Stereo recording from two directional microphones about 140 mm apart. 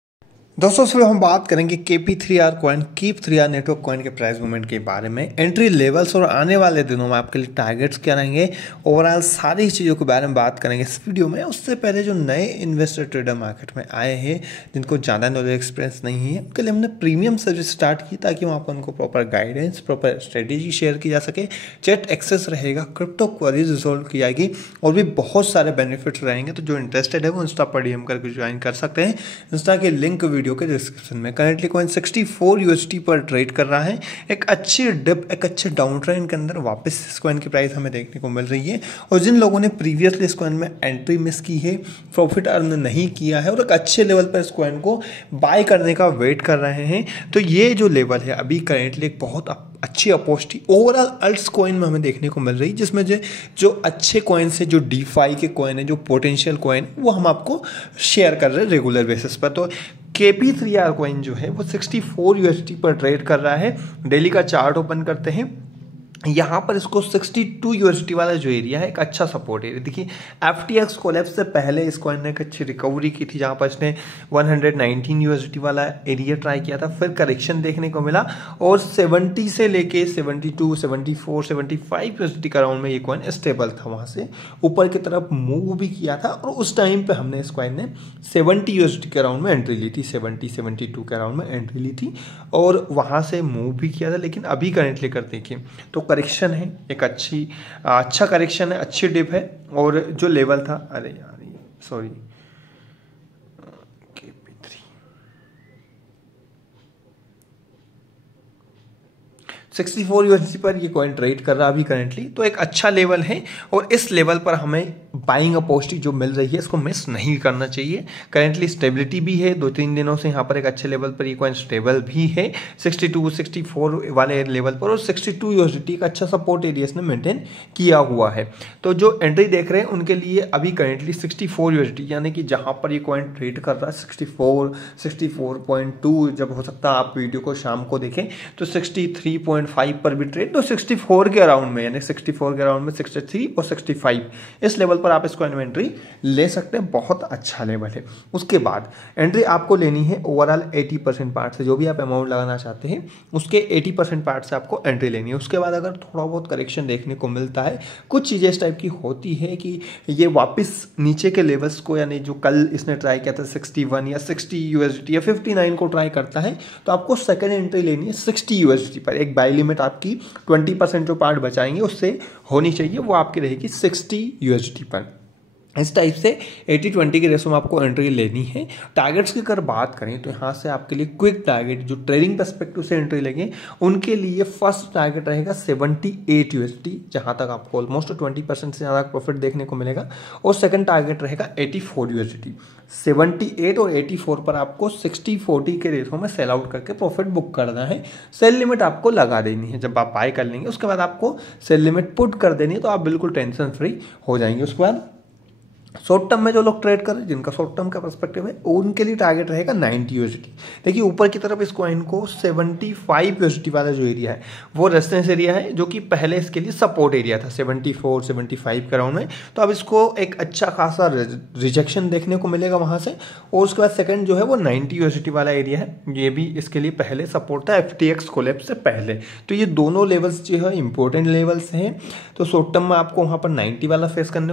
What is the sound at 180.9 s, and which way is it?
Speech, 45° left (ahead or behind).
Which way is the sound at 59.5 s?
Centre (ahead or behind).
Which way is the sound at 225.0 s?
15° right (ahead or behind).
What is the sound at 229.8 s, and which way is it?
Speech, 35° left (ahead or behind).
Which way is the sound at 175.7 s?
40° left (ahead or behind).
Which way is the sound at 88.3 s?
50° left (ahead or behind).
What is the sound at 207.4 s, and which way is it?
Speech, 15° left (ahead or behind).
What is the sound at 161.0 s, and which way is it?
Speech, 5° right (ahead or behind).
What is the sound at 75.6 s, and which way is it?
Speech, 15° left (ahead or behind).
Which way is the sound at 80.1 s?
15° left (ahead or behind).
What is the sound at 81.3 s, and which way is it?
Speech, centre (ahead or behind).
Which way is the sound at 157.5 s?
35° left (ahead or behind).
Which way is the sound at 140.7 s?
10° left (ahead or behind).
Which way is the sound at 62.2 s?
35° left (ahead or behind).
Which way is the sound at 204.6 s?
50° left (ahead or behind).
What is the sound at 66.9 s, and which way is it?
A man's voice, 45° left (ahead or behind).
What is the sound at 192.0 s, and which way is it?
Speech, 30° left (ahead or behind).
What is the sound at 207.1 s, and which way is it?
Speech, 25° left (ahead or behind).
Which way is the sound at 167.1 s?
20° left (ahead or behind).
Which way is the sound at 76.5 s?
10° right (ahead or behind).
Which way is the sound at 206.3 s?
15° left (ahead or behind).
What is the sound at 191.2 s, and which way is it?
Speech, 10° left (ahead or behind).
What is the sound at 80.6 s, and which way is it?
Speech, 30° left (ahead or behind).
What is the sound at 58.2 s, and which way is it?
Speech, 45° left (ahead or behind).